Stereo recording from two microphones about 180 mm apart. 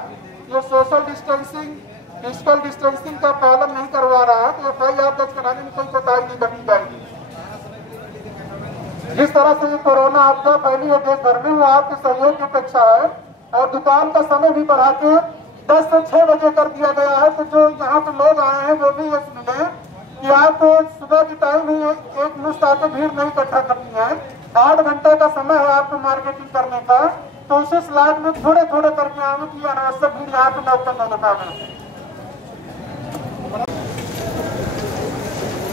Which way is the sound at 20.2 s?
15° right (ahead or behind).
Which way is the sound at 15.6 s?
15° right (ahead or behind).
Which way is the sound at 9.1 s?
25° right (ahead or behind).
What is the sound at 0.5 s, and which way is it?
A woman's voice, 25° right (ahead or behind).